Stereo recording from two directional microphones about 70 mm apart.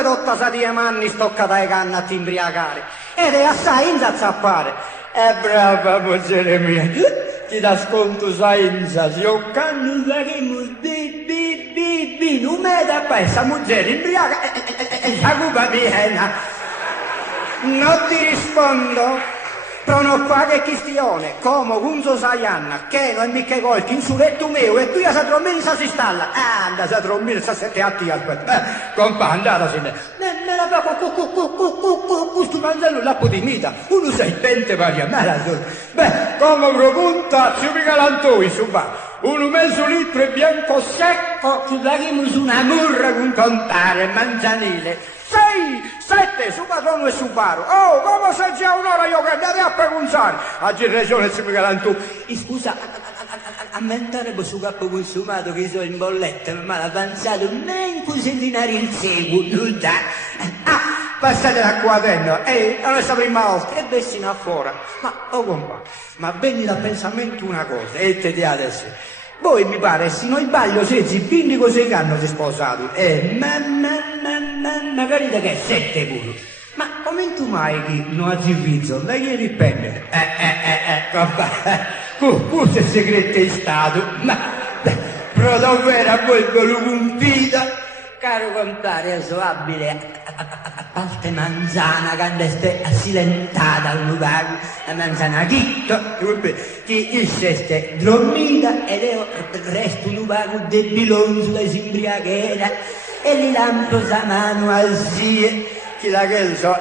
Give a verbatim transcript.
rottasa di manni stocca dai canna a imbriagare ed è assai inza zappare. E brava moglie mia, ti da sconto sa inza, si ho canno saremo di di di di non me da questa moglie imbriaga e la cuba piena. Non ti rispondo, però non qua che questione, come un so saianna, che non è mica colti in su letto mio e tu ya sa trombini sa si stalla. Anda sa trombini sa sette atti aspetta, compa andata si me. Me la fa questo manzello la podimita, uno sei pente varia, me la so. Beh, come propunta, ci mi galantoi su va. Uno mezzo litro e bianco secco, ci daremo su una murra con contare manzanile. Sei, sette, su patrono e su baro. Oh, come se già un'ora io che andate a pregunzare. A generazione ci mi galantò. Scusa, a mentare su capo consumato che sono in bolletta, ma l'ha avanzato neanche centinario il seguito. Ah, passate da qua dentro. Ehi, adesso prima volta, e vessina fuori. Ma, oh compa, ma venni da pensamento una cosa, e te di adesso. Voi mi pare, se noi baglio sezzi, quindi così che hanno sposato. Eh, ma, ma, ma, ma, magari da che sette pure. Ma come tu mai che non ha servizio? Lei che dipende? Eh, eh, eh, eh, papà, questo è segreto di Stato. Ma, però davvero a voi ve lo confida? Caro compare, io sono abile a, a, a, a parte manzana, quando è silentata al lugar, la manzana chitto, che isce dormita ed io resto un lugar debilonzo da simbriaghera e li lampo sa mano al zie, che la che so.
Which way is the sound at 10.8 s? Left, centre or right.
Left.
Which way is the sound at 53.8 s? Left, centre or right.
Left.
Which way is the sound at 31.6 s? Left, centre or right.
Left.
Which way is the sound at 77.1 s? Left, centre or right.
Left.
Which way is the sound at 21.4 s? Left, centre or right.
Left.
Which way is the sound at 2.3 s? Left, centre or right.
Centre.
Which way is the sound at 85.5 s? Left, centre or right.
Left.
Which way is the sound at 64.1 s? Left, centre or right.
Left.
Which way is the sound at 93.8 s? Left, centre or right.
Left.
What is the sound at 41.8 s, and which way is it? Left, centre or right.
Speech, centre.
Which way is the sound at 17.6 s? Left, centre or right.
Left.